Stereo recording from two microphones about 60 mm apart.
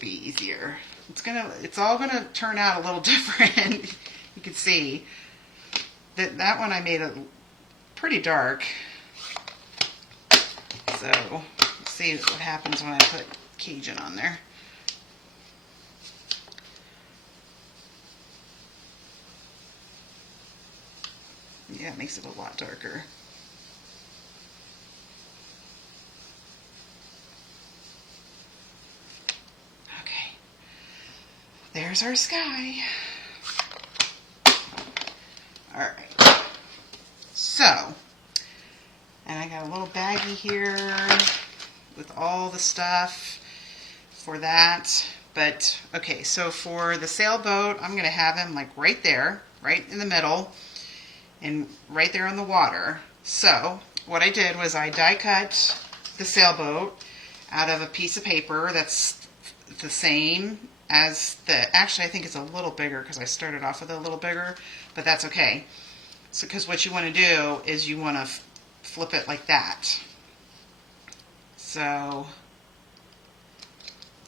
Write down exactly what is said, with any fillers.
be easier. It's gonna, it's all gonna turn out a little different. You can see that that one I made it pretty dark. So let's see what happens when I put Cajun on there. Yeah, it makes it a lot darker. Okay. There's our sky. Alright. So, and I got a little baggie here with all the stuff for that. But, okay, so for the sailboat, I'm going to have him like right there, right in the middle, and right there on the water. So, what I did was I die cut the sailboat out of a piece of paper that's the same as the, actually I think it's a little bigger because I started off with it a little bigger, but that's okay. So, because what you want to do is you want to f flip it like that. So,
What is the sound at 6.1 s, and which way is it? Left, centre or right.
Speech, centre.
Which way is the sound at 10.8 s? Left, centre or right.
Centre.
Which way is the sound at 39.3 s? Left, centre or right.
Centre.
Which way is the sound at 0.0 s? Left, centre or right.
Right.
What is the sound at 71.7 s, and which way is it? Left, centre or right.
Speech, centre.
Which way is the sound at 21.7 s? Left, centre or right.
Centre.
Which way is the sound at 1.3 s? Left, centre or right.
Centre.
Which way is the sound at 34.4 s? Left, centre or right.
Centre.